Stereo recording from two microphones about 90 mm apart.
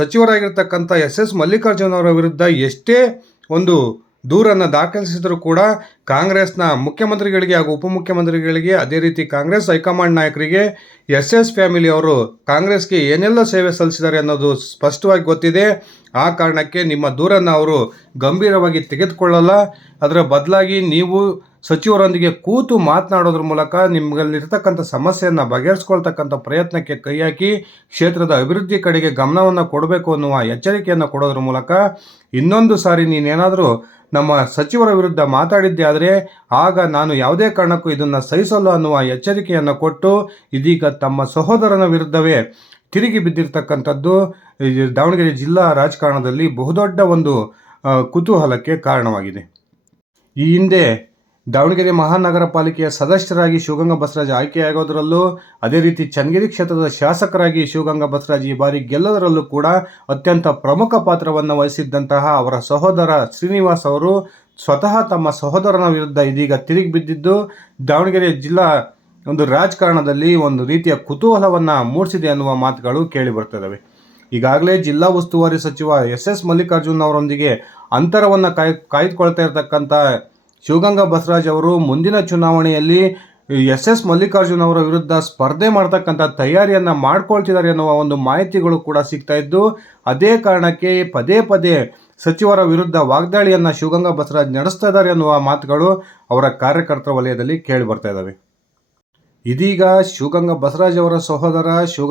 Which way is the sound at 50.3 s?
40° right (ahead or behind).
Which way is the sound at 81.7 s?
20° right (ahead or behind).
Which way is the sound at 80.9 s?
35° right (ahead or behind).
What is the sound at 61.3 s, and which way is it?
Speech, 25° right (ahead or behind).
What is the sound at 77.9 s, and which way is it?
Speech, 25° right (ahead or behind).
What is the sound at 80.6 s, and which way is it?
Speech, 55° right (ahead or behind).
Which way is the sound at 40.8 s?
20° right (ahead or behind).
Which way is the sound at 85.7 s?
30° right (ahead or behind).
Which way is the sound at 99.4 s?
30° right (ahead or behind).